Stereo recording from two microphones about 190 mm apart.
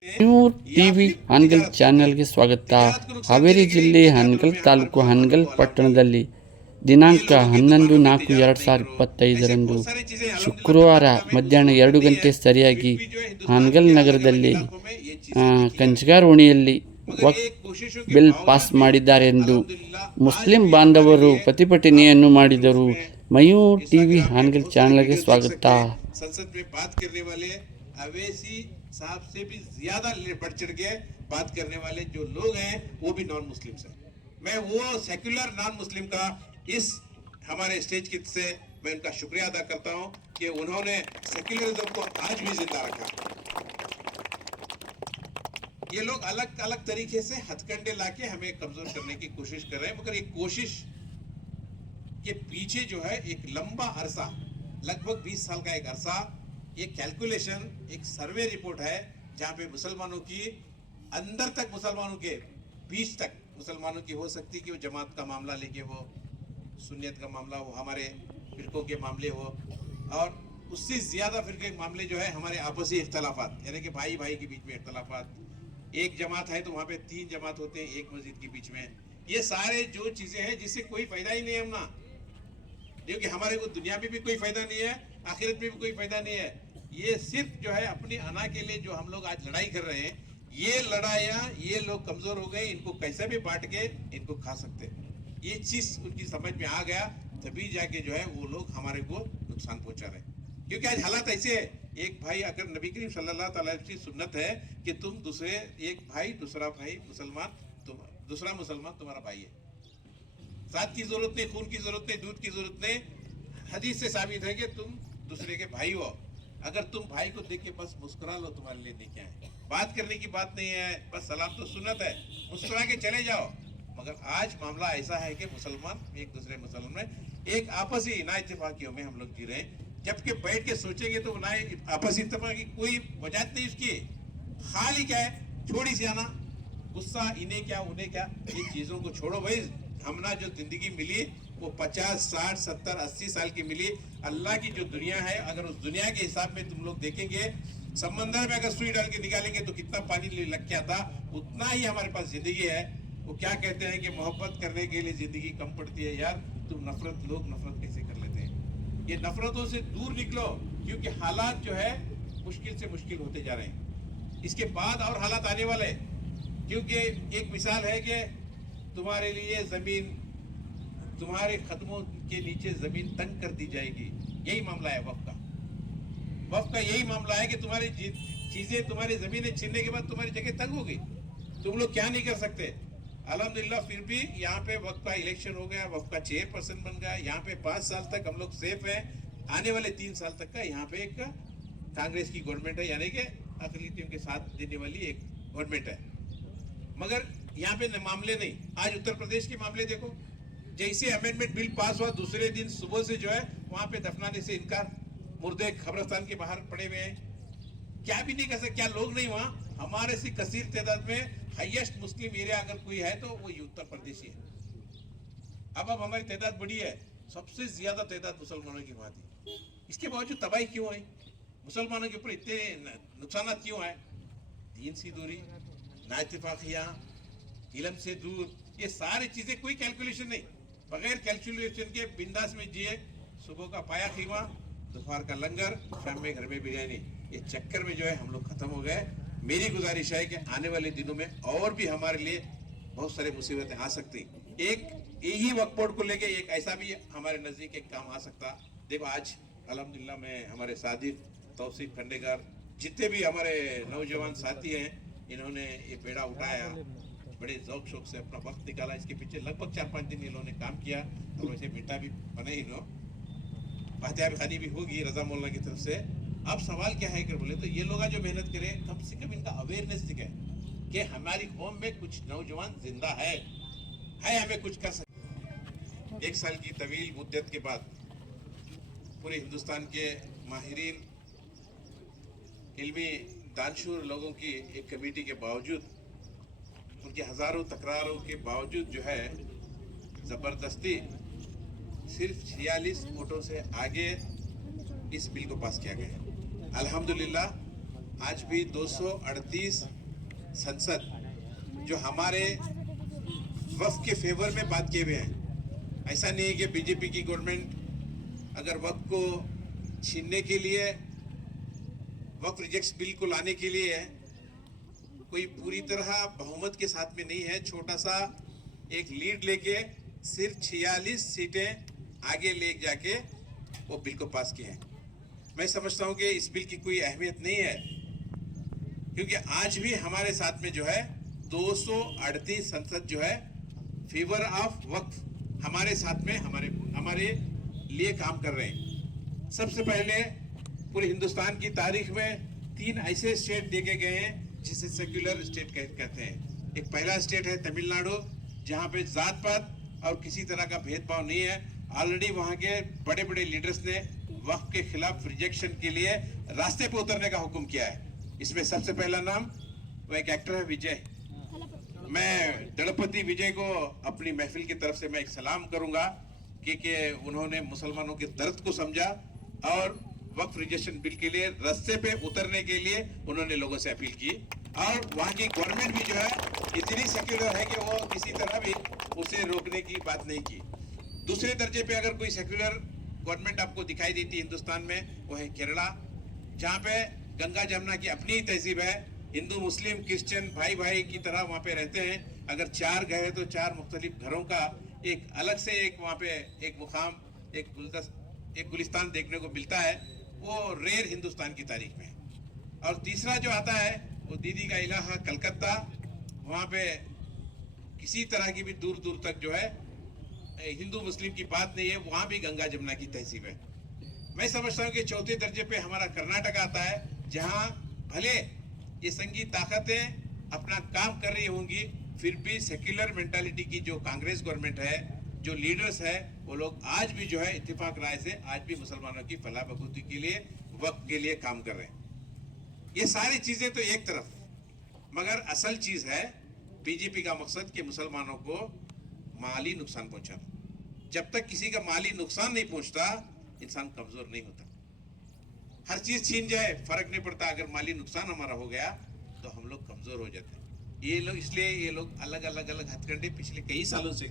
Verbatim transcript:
Noor TV Hangal ಚಾನೆಲ್ಗೆ ಸ್ವಾಗತ. ಹಾವೇರಿ ಜಿಲ್ಲೆ ಹಾನಗಲ್ ತಾಲೂಕು ಹಾನಗಲ್ ಪಟ್ಟಣದಲ್ಲಿ ದಿನಾಂಕ ಹನ್ನೊಂದು ನಾಲ್ಕು ಎರಡು ಸಾವಿರದ ಇಪ್ಪತ್ತೈದರಂದು ಶುಕ್ರವಾರ ಮಧ್ಯಾಹ್ನ ಎರಡು ಗಂಟೆ ಸರಿಯಾಗಿ ಹಾನಗಲ್ ನಗರದಲ್ಲಿ ಕಂಚಗಾರ್ ಓಣಿಯಲ್ಲಿ ವಕ್ಫ್ ಬಿಲ್ ಪಾಸ್ ಮಾಡಿದ್ದಾರೆ ಎಂದು ಮುಸ್ಲಿಂ ಬಾಂಧವರು ಪ್ರತಿಭಟನೆಯನ್ನು ಮಾಡಿದರು. ಮಯೂರ್ ಟಿವಿ ಹಾನಗಲ್ ಚಾನೆಲ್ಗೆ ಸ್ವಾಗತ. अवैसी साहब से भी ज्यादा बढ़ चढ़ के बात करने वाले जो लोग हैं वो भी नॉन मुस्लिम्स हैं. मैं वो सेक्युलर नॉन मुस्लिम का इस हमारे स्टेज की से मैं उनका शुक्रिया अदा करता हूं कि उन्होंने सेक्युलरिज्म को आज भी जिंदा रखा. ये लोग अलग अलग तरीके से हथकंडे लाके हमें कमजोर करने की कोशिश कर रहे हैं, मगर ये कोशिश के पीछे जो है एक लंबा अरसा, लगभग बीस साल का एक अरसा, ये कैलकुलेशन एक सर्वे रिपोर्ट है जहां पे मुसलमानों की अंदर तक, मुसलमानों के बीच तक, मुसलमानों की हो सकती कि वो जमात का मामला लेके हो, सुन्नियत का मामला हो, हमारे फिरकों के मामले हो, और उससे ज़्यादा फिरके मामले जो है हमारे आपसी इख्तलाफात, यानी कि भाई भाई के बीच में इख्तलाफात. एक जमात है तो वहाँ पे तीन जमात होते हैं एक मस्जिद के बीच में. ये सारे जो चीज़ें हैं जिससे कोई फ़ायदा ही नहीं है हमना, क्योंकि हमारे को दुनिया में भी कोई फ़ायदा नहीं है, आखिरत में भी कोई फ़ायदा नहीं है. ये सिर्फ जो है अपनी अना के लिए जो हम लोग आज लड़ाई कर रहे हैं, ये लड़ाइयाँ ये लोग कमज़ोर हो गए, इनको कैसे भी बांट के इनको खा सकते हैं. ये चीज़ उनकी समझ में आ गया, तभी जाके जो है वो लोग हमारे को नुकसान पहुँचा रहे हैं. क्योंकि आज हालात ऐसे है, एक भाई अगर नबी करीम सल्लल्लाहु अलैहि वसल्लम की सुन्नत है कि तुम दूसरे, एक भाई दूसरा भाई मुसलमान, तुम दूसरा मुसलमान तुम्हारा भाई है, साथ की ज़रूरत नहीं, खून की ज़रूरत नहीं, दूध की ज़रूरत नहीं. हदीस से साबित है कि तुम दूसरे के भाई हो. अगर तुम भाई को देख के बस मुस्कुरा लो, तुम्हारे लिए नहीं क्या है, बात करने की बात नहीं है, बस सलाम तो सुन्नत है, मुस्कुरा के चले जाओ. मगर आज मामला ऐसा है कि मुसलमान एक दूसरे मुसलमान में एक आपसी ना इत्तेफाकियों में हम लोग जी रहे हैं. जबकि बैठ के सोचेंगे तो ना आपसी इत्तेफाक की कोई वजह नहीं उसकी, खाली क्या है छोड़ी सी आना, गुस्सा, इन्हें क्या उन्हें क्या, इन चीज़ों को छोड़ो भाई. हमना जो जिंदगी मिली वो पचास साठ सत्तर अस्सी साल की मिली. अल्लाह की जो दुनिया है, अगर उस दुनिया के हिसाब में तुम लोग देखेंगे, समंदर में अगर सुई डाल के निकालेंगे तो कितना पानी लग गया था, उतना ही हमारे पास जिंदगी है. वो क्या कहते हैं कि मोहब्बत करने के लिए जिंदगी कम पड़ती है. यार तुम नफरत, लोग नफरत कैसे कर लेते हैं, ये नफरतों से दूर निकलो, क्योंकि हालात जो है मुश्किल से मुश्किल होते जा रहे हैं. इसके बाद और हालात आने वाले, क्योंकि एक मिसाल है कि तुम्हारे लिए जमीन, तुम्हारे कदमों के नीचे जमीन तंग कर दी जाएगी. यही मामला है वक्फ का. वक्फ का यही मामला है कि तुम्हारी चीजें, तुम्हारी जमीनें छीनने के बाद तुम्हारी जगह तंग हो गई, तुम लोग क्या नहीं कर सकते. अल्हम्दुलिल्लाह फिर भी यहाँ पे वक्फ का इलेक्शन हो गया, वक्फ का चेयरपर्सन बन गया. यहाँ पे पाँच साल तक हम लोग सेफ हैं. आने वाले तीन साल तक का यहाँ पे एक कांग्रेस की गवर्नमेंट है, यानी कि अक़लियतियों के साथ देने वाली एक गवर्नमेंट है. मगर यहाँ पे मामले नहीं. आज उत्तर प्रदेश के मामले देखो, जैसे अमेंडमेंट बिल पास हुआ दूसरे दिन सुबह से जो है वहाँ पे दफनाने से इनकार, मुर्दे कब्रिस्तान के बाहर पड़े हुए हैं, क्या भी नहीं कर सकते. क्या लोग नहीं वहाँ, हमारे से कसीर तादाद में हाईएस्ट मुस्लिम एरिया अगर कोई है तो वो उत्तर प्रदेश ही है. अब अब हमारी तादाद बड़ी है, सबसे ज्यादा तादाद मुसलमानों की वहाँ थी. इसके बावजूद तबाही क्यों है, मुसलमानों के ऊपर इतने नुकसान क्यों है. दीन सी दूरी, ना इत्तेफाकियाँ, इलम से दूर, ये सारी चीज़ें कोई कैलकुलेशन नहीं, बगैर कैलकुलेशन के बिंदास में जिए। सुबह का पाया खीमा, दोपहर का लंगर, शाम में घर में बिरयानी, ये चक्कर में जो है हम लोग खत्म हो गए। मेरी गुजारिश है कि आने वाले दिनों में और भी हमारे लिए बहुत सारी मुसीबतें आ सकती। एक यही वक्फ बोर्ड को लेके एक ऐसा भी हमारे नज़दीक एक काम आ सकता। देखो आज अल्हम्दुलिल्लाह में हमारे सादिक तौसीफ खंडेकर, जितने भी हमारे नौजवान साथी हैं, इन्होंने ये बेड़ा उठाया, बड़े ज़ौक शौक से अपना वक्त निकाला। इसके पीछे लगभग चार पाँच दिन इन्होंने काम किया और वैसे बेटा भी बने, इन्हों फातिहा भी खानी भी होगी रजा मौलाना की तरफ से। अब सवाल क्या है कि बोले तो ये लोग जो मेहनत करें, कम से कम इनका अवेयरनेस दिखे कि हमारी कौम में कुछ नौजवान जिंदा है है हमें कुछ कर सकते। एक साल की तवील मुद्दत के बाद पूरे हिंदुस्तान के माहिरीन इल्मी दानशूर लोगों की एक कमेटी के बावजूद, उनकी हज़ारों तकरारों के बावजूद जो है ज़बरदस्ती सिर्फ छियालीस वोटों से आगे इस बिल को पास किया गया। अल्हम्दुलिल्लाह आज भी दो सौ अड़तीस संसद जो हमारे वक्फ के फेवर में बात किए हुए हैं। ऐसा नहीं है कि बीजेपी की गवर्नमेंट अगर वक्फ को छीनने के लिए, वक्फ रिजेक्ट बिल को लाने के लिए कोई पूरी तरह बहुमत के साथ में नहीं है, छोटा सा एक लीड लेके सिर्फ छियालीस सीटें आगे ले जाके वो बिल को पास किए हैं। मैं समझता हूँ कि इस बिल की कोई अहमियत नहीं है, क्योंकि आज भी हमारे साथ में जो है दो सौ अड़तीस संसद जो है फेवर ऑफ वक्फ हमारे साथ में हमारे हमारे लिए काम कर रहे हैं। सबसे पहले पूरे हिंदुस्तान की तारीख में तीन ऐसे स्टेट देखे गए हैं जिसे सेक्युलर स्टेट कहते हैं। एक पहला स्टेट है तमिलनाडु, जहाँ पे जात पात और किसी तरह का भेदभाव नहीं है। ऑलरेडी वहाँ के बड़े बड़े लीडर्स ने वक्फ के खिलाफ रिजेक्शन के लिए रास्ते पे उतरने का हुक्म किया है। इसमें सबसे पहला नाम वो एक एक्टर है विजय। मैं दलपति विजय को अपनी महफिल की तरफ से मैं एक सलाम करूंगा क्योंकि उन्होंने मुसलमानों के दर्द को समझा और वक्फ रिजेक्शन बिल के लिए रास्ते पे उतरने के लिए उन्होंने लोगों से अपील की। और वहाँ की गवर्नमेंट भी जो है इतनी सेक्युलर है कि वो किसी तरह भी उसे रोकने की बात नहीं की। दूसरे दर्जे पे अगर कोई सेक्युलर गवर्नमेंट आपको दिखाई देती है हिंदुस्तान में, वो है केरला, जहाँ पे गंगा जमुना की अपनी तहजीब है। हिंदू मुस्लिम क्रिश्चियन भाई भाई की तरह वहाँ पे रहते हैं। अगर चार घर है तो चार मुख्तलिफ घरों का एक अलग से एक वहाँ पे एक मुकाम, एक गुलदस्त एक गुलिस्तान देखने को मिलता है। वो रेयर हिंदुस्तान की तारीख में। और तीसरा जो आता है वो दीदी का इलाहा कलकत्ता, वहाँ पे किसी तरह की भी दूर दूर तक जो है हिंदू मुस्लिम की बात नहीं है, वहाँ भी गंगा जमुना की तहजीब है। मैं समझता हूँ कि चौथे दर्जे पे हमारा कर्नाटक आता है, जहाँ भले ये संघीय ताकतें अपना काम कर रही होंगी, फिर भी सेक्युलर मेंटालिटी की जो कांग्रेस गवर्नमेंट है, जो लीडर्स है, वो लोग आज भी जो है इत्तेफाक राय से आज भी मुसलमानों की फलाह बहबूदी के लिए वक्त के लिए काम कर रहे हैं। ये सारी चीजें तो एक तरफ, मगर असल चीज है बीजेपी का मकसद कि मुसलमानों को माली नुकसान पहुंचाना। जब तक किसी का माली नुकसान नहीं पहुंचता इंसान कमजोर नहीं होता। हर चीज छीन जाए फर्क नहीं पड़ता, अगर माली नुकसान हमारा हो गया तो हम लोग कमजोर हो जाते हैं। ये लोग इसलिए ये लोग अलग अलग अलग हथकंडे पिछले कई सालों से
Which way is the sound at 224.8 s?
25° right (ahead or behind).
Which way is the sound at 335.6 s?
45° right (ahead or behind).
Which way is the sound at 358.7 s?
55° right (ahead or behind).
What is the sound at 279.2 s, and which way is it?
Speech, 45° right (ahead or behind).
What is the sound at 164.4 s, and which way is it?
A man's voice, 45° right (ahead or behind).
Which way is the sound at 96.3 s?
50° right (ahead or behind).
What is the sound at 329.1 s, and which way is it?
A man's voice, 45° right (ahead or behind).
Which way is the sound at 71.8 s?
50° right (ahead or behind).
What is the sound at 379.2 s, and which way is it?
A man's voice, 45° right (ahead or behind).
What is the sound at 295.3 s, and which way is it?
A man's voice, 50° right (ahead or behind).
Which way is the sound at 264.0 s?
45° right (ahead or behind).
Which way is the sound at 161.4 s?
45° right (ahead or behind).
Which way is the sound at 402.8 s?
45° right (ahead or behind).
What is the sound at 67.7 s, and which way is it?
A man's voice, 45° right (ahead or behind).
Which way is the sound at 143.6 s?
45° right (ahead or behind).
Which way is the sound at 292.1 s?
50° right (ahead or behind).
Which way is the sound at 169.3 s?
45° right (ahead or behind).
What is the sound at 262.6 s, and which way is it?
A man's voice, 45° right (ahead or behind).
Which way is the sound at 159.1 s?
50° right (ahead or behind).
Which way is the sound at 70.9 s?
25° right (ahead or behind).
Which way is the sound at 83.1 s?
45° right (ahead or behind).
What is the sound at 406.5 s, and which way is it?
A man's voice, 50° right (ahead or behind).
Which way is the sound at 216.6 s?
5° left (ahead or behind).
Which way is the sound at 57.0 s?
25° right (ahead or behind).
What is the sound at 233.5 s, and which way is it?
A man's voice, 45° right (ahead or behind).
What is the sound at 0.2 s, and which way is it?
Speech, 45° right (ahead or behind).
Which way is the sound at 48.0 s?
45° right (ahead or behind).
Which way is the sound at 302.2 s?
45° right (ahead or behind).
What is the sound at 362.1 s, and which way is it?
A man's voice, 50° right (ahead or behind).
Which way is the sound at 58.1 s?
45° right (ahead or behind).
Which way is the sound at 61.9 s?
45° right (ahead or behind).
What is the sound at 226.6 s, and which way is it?
A man's voice, 50° right (ahead or behind).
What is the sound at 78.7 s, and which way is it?
A man's voice, 45° right (ahead or behind).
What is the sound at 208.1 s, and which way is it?
Speech, 45° right (ahead or behind).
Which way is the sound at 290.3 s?
45° right (ahead or behind).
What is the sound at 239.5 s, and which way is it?
A man's voice, 50° right (ahead or behind).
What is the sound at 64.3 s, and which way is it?
A man's voice, 45° right (ahead or behind).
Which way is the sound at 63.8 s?
25° right (ahead or behind).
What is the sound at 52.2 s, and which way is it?
A man's voice, 50° right (ahead or behind).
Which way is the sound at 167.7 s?
25° right (ahead or behind).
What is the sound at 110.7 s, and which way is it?
A man's voice, 45° right (ahead or behind).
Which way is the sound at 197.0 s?
45° right (ahead or behind).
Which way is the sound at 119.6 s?
40° right (ahead or behind).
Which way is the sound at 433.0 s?
45° right (ahead or behind).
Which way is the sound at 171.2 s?
45° right (ahead or behind).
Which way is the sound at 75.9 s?
45° right (ahead or behind).